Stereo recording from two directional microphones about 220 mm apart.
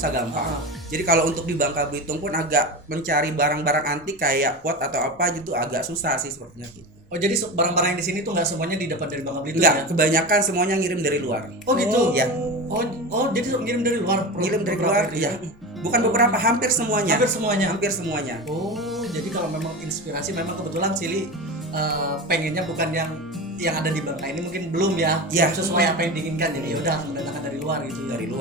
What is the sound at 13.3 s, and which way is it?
A man's voice, 45° right (ahead or behind).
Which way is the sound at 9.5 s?
40° right (ahead or behind).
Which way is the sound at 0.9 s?
40° right (ahead or behind).